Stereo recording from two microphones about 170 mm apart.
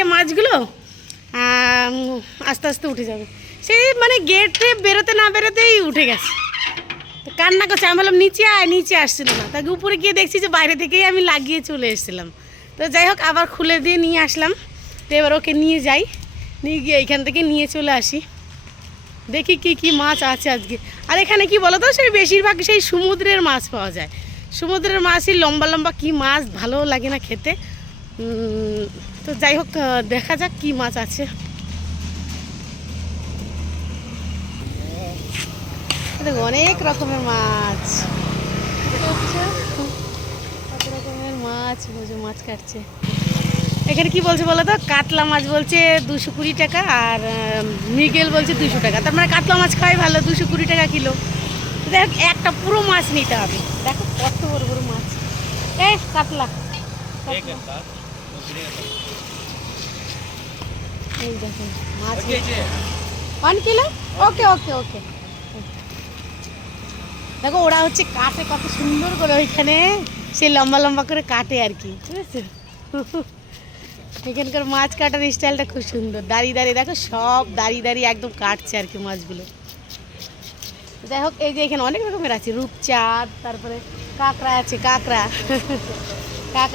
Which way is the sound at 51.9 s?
5° right (ahead or behind).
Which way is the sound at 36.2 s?
15° left (ahead or behind).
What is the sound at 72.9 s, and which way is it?
Speech, 20° left (ahead or behind).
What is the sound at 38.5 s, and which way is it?
Vehicle, 50° left (ahead or behind).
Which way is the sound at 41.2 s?
25° left (ahead or behind).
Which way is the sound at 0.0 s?
5° right (ahead or behind).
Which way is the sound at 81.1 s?
10° left (ahead or behind).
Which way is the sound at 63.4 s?
25° left (ahead or behind).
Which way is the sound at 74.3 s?
20° left (ahead or behind).